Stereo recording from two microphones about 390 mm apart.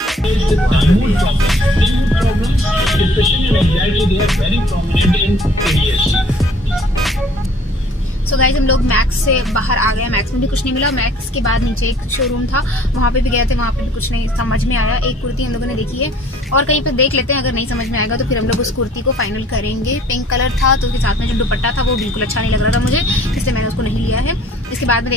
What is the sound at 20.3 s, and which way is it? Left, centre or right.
A woman's voice, left.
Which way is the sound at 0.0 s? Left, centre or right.
Centre.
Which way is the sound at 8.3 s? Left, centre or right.
Left.